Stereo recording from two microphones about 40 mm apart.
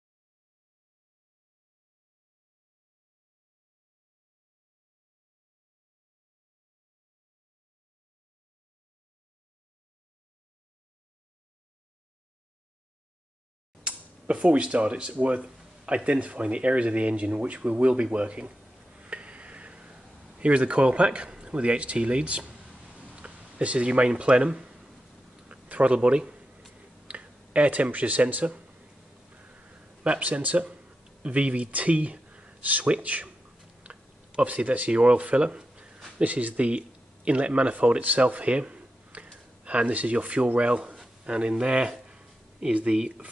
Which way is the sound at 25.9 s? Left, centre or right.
Right.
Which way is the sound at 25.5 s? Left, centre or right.
Right.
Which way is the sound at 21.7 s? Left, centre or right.
Right.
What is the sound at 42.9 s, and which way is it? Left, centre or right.
Speech, centre.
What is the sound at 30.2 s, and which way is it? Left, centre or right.
Speech, right.